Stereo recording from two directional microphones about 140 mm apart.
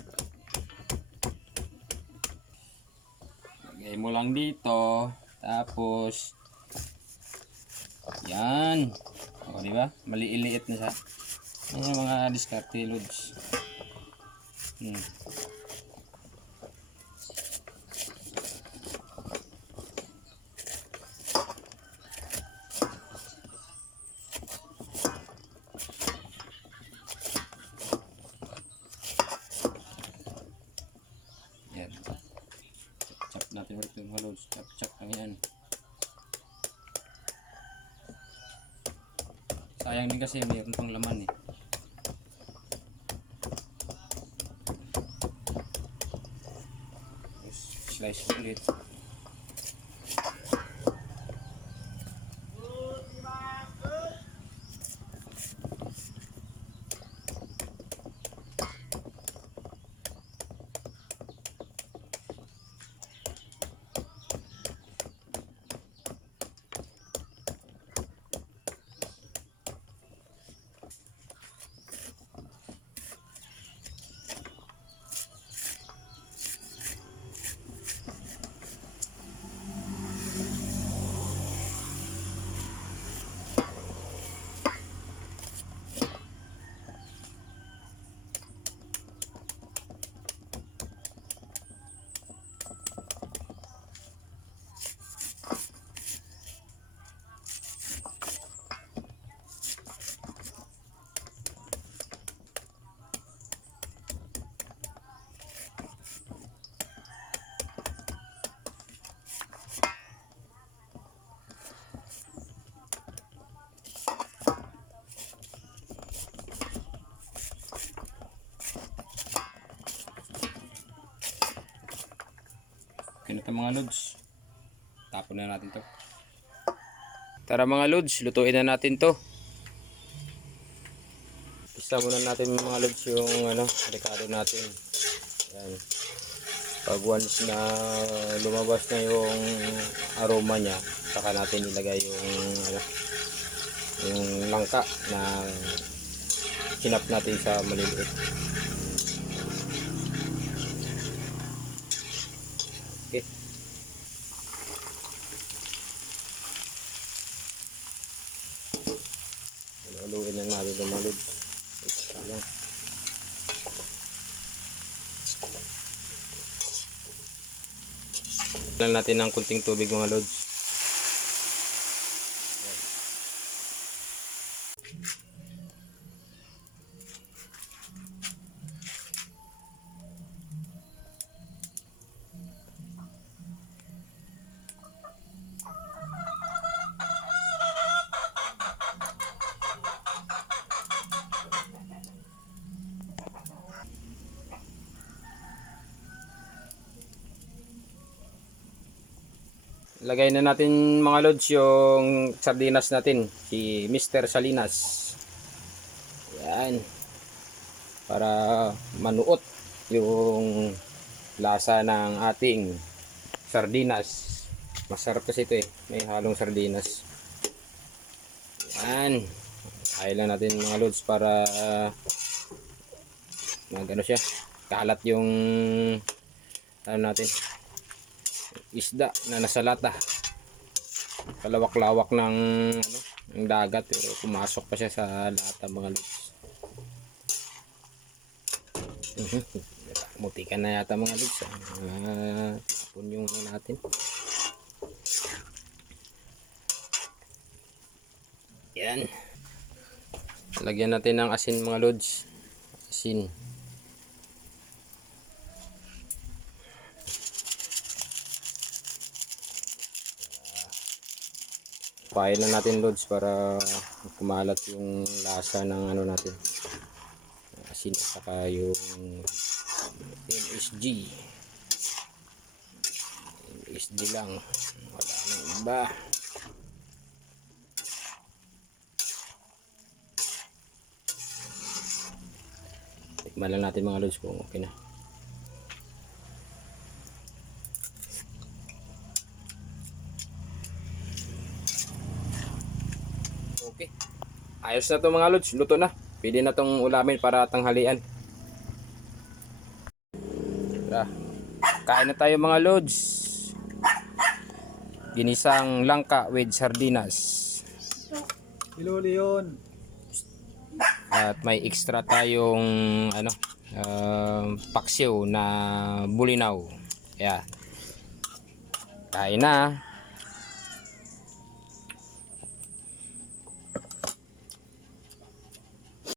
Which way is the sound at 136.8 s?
15° right (ahead or behind).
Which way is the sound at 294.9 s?
15° right (ahead or behind).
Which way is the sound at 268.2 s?
30° right (ahead or behind).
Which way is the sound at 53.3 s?
15° left (ahead or behind).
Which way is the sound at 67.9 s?
5° right (ahead or behind).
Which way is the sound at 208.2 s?
30° right (ahead or behind).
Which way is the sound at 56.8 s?
5° right (ahead or behind).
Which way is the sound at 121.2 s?
Centre (ahead or behind).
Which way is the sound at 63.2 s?
5° right (ahead or behind).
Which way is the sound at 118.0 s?
50° left (ahead or behind).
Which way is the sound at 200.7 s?
25° right (ahead or behind).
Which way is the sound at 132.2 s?
25° right (ahead or behind).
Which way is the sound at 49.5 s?
5° right (ahead or behind).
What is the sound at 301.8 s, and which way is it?
Speech, 20° left (ahead or behind).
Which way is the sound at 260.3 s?
45° left (ahead or behind).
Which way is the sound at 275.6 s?
40° right (ahead or behind).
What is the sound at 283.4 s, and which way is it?
Speech, 45° right (ahead or behind).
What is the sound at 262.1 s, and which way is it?
Cutlery, 15° right (ahead or behind).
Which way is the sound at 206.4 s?
30° right (ahead or behind).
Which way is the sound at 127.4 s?
5° left (ahead or behind).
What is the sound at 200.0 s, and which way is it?
Speech, 10° right (ahead or behind).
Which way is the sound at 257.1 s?
35° left (ahead or behind).